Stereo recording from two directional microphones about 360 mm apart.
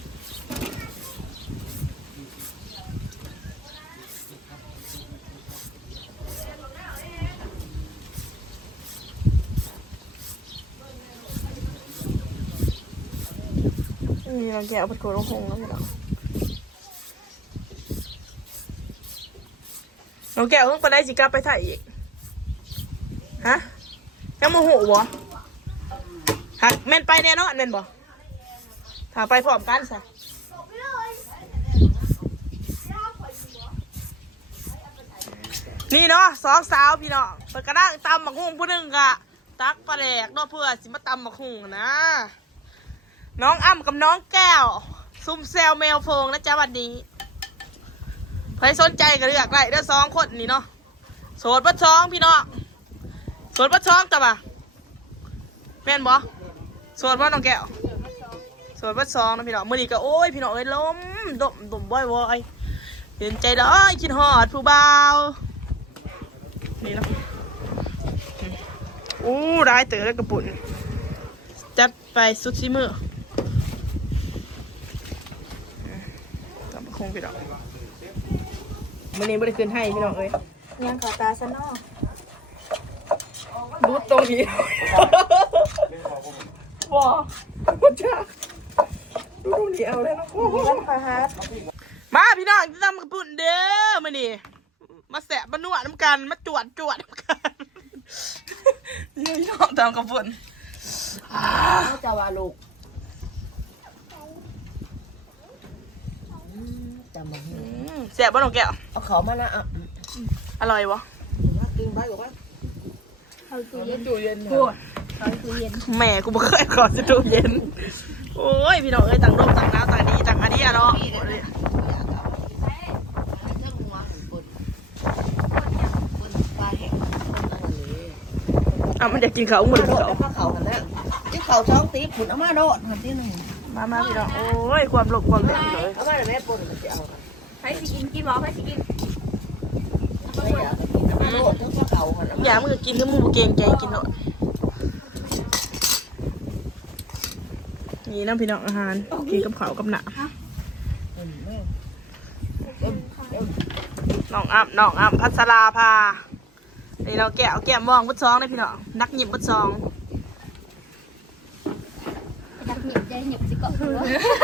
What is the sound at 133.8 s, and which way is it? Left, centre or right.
Speech, centre.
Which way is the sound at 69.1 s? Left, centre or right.
Centre.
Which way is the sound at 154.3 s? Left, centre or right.
Centre.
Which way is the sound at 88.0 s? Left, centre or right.
Centre.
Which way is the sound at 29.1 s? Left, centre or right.
Centre.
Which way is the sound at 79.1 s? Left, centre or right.
Centre.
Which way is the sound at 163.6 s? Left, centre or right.
Centre.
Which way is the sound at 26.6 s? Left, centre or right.
Centre.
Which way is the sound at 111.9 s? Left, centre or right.
Left.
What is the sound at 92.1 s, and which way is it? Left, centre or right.
Speech, centre.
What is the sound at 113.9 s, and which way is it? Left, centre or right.
Speech, left.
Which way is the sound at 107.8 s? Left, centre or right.
Centre.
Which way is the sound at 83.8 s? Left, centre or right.
Centre.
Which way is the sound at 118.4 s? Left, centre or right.
Centre.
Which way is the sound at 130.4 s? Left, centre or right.
Left.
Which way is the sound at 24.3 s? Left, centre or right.
Centre.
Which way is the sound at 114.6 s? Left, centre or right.
Centre.